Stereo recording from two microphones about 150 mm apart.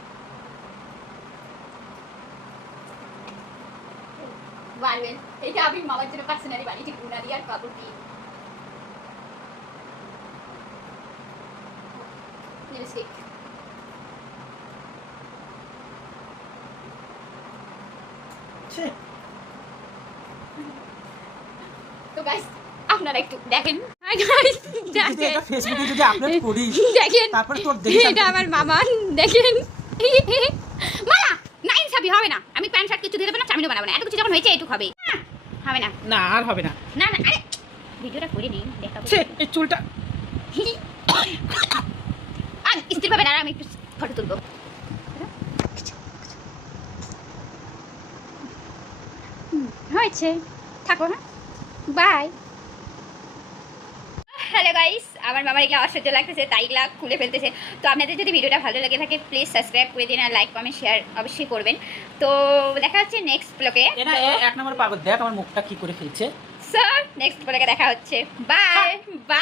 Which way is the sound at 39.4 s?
25° right (ahead or behind).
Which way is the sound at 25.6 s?
Centre (ahead or behind).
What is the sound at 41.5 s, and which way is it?
Speech, 15° right (ahead or behind).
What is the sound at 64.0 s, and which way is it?
A woman's voice, 35° right (ahead or behind).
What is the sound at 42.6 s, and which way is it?
A woman's voice, centre (ahead or behind).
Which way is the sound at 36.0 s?
15° right (ahead or behind).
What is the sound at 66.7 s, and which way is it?
A woman's voice, 5° right (ahead or behind).